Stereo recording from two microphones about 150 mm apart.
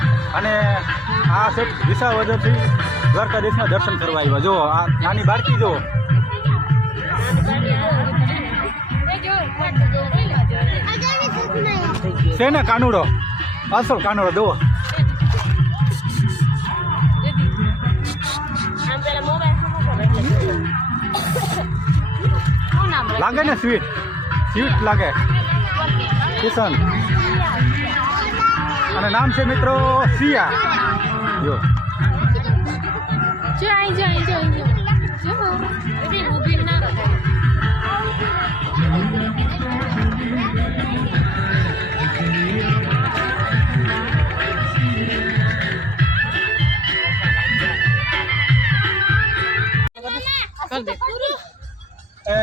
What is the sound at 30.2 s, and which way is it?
Speech, 10° right (ahead or behind).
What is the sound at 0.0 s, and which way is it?
Music, centre (ahead or behind).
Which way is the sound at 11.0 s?
90° right.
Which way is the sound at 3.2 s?
15° right (ahead or behind).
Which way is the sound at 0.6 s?
Centre (ahead or behind).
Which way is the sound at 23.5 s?
10° right (ahead or behind).